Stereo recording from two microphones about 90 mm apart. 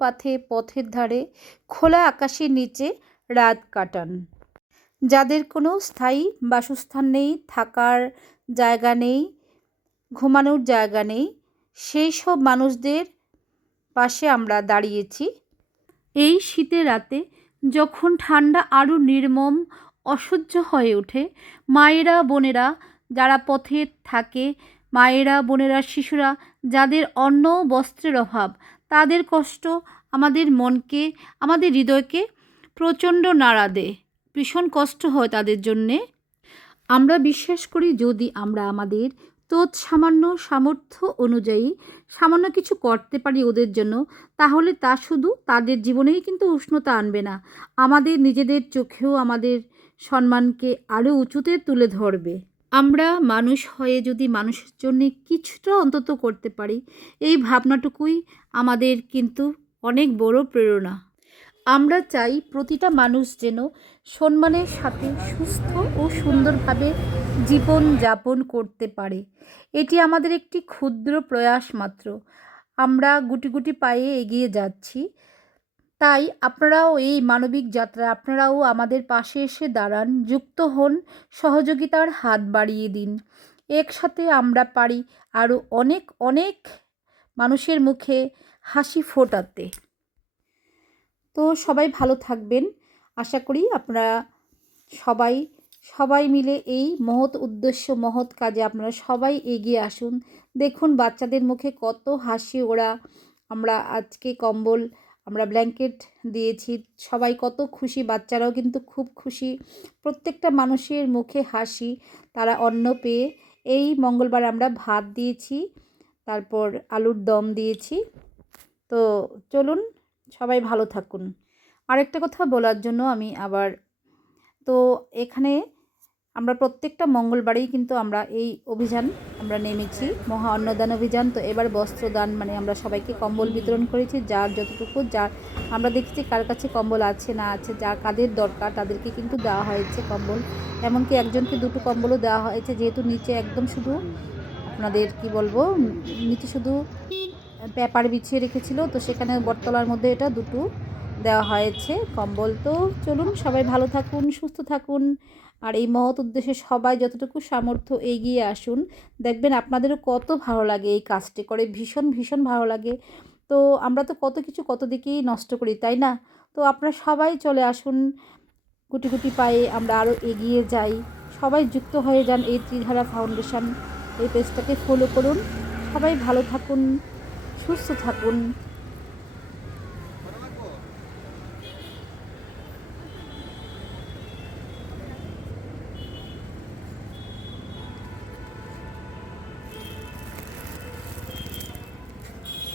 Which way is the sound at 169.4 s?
40° left (ahead or behind).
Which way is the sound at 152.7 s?
45° left (ahead or behind).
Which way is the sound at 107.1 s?
45° left (ahead or behind).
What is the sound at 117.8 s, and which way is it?
Speech, 45° left (ahead or behind).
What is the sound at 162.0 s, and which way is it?
Speech, 50° left (ahead or behind).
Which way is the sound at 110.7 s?
55° left (ahead or behind).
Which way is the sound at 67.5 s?
25° right (ahead or behind).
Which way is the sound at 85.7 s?
50° right (ahead or behind).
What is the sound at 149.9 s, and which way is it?
Speech, 40° left (ahead or behind).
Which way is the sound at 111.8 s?
30° left (ahead or behind).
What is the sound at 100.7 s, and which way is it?
Speech, 45° left (ahead or behind).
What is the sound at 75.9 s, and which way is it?
Speech, 45° right (ahead or behind).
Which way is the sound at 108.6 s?
55° left (ahead or behind).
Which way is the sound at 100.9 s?
30° left (ahead or behind).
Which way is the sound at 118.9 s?
30° left (ahead or behind).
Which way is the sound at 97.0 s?
45° left (ahead or behind).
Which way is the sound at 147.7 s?
35° left (ahead or behind).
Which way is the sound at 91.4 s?
35° left (ahead or behind).